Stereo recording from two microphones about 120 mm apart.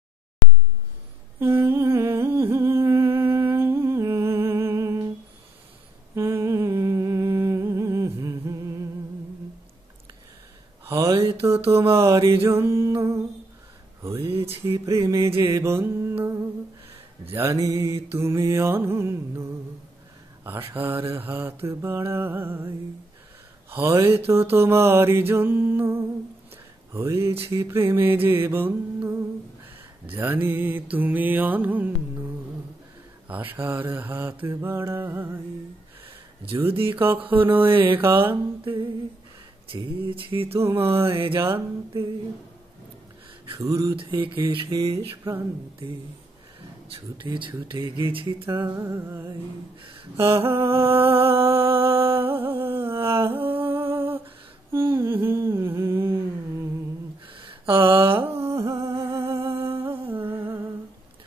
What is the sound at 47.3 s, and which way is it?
Speech, 40° right (ahead or behind).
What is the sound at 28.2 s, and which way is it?
Mantra, 20° right (ahead or behind).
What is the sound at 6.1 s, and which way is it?
Humming, 25° right (ahead or behind).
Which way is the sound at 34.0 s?
20° right (ahead or behind).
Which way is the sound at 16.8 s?
50° right (ahead or behind).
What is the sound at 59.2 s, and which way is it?
Humming, 55° right (ahead or behind).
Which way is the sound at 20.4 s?
15° right (ahead or behind).